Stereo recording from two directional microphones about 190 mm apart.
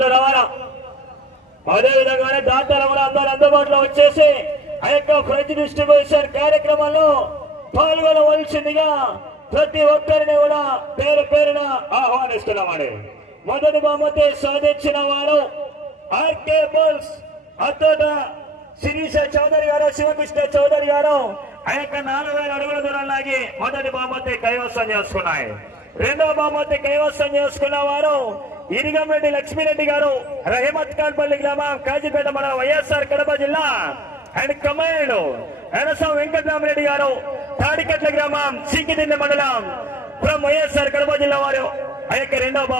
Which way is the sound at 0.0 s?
35° right (ahead or behind).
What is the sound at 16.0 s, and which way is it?
A man's voice, 40° right (ahead or behind).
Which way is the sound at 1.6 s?
30° right (ahead or behind).